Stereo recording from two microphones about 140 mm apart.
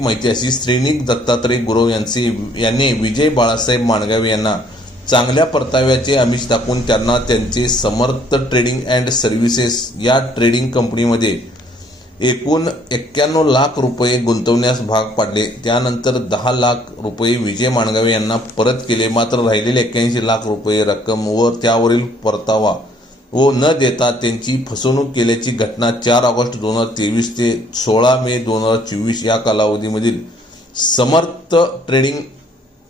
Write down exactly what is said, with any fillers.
माहिती अशी श्रेणिक दत्तात्रय गुरव यांचे यांनी विजय बाळासाहेब माणगावे यांना चांगल्या परताव्याचे आमिष दाखवून त्यांना त्यांचे समर्थ ट्रेडिंग अँड सर्व्हिसेस या ट्रेडिंग कंपनीमध्ये एकूण एक्क्याण्णव लाख रुपये गुंतवण्यास भाग पाडले। त्यानंतर दहा लाख रुपये विजय माणगावे यांना परत केले। मात्र राहिलेले एक्क्याऐंशी लाख रुपये रक्कम व त्यावरील परतावा व न देता त्यांची फसवणूक केल्याची घटना चार ऑगस्ट दोन हजार तेवीस ते सोळा मे दोन हजार चोवीस या कालावधीमधील समर्थ ट्रेडिंग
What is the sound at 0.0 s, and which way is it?
A man's voice, 30° left (ahead or behind).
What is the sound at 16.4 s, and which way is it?
Speech, 30° left (ahead or behind).